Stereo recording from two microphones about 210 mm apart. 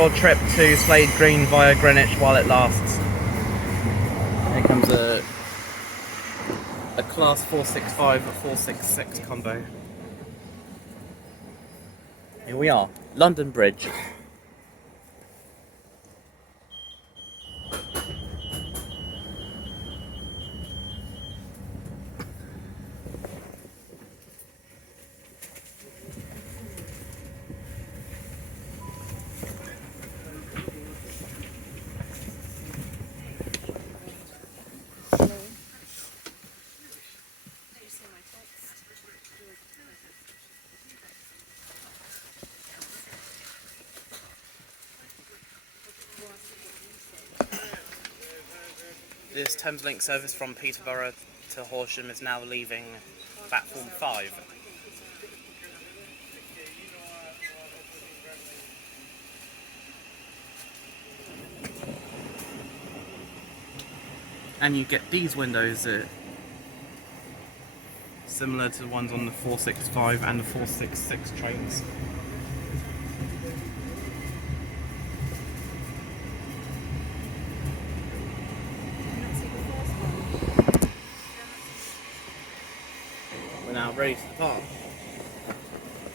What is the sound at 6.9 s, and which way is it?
Speech, 20° left (ahead or behind).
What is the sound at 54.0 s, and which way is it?
Speech, 10° left (ahead or behind).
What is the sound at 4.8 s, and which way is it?
Speech, 15° left (ahead or behind).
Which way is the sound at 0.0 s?
Centre (ahead or behind).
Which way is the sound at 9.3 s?
5° left (ahead or behind).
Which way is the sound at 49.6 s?
15° left (ahead or behind).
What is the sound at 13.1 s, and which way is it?
A man's voice, 25° left (ahead or behind).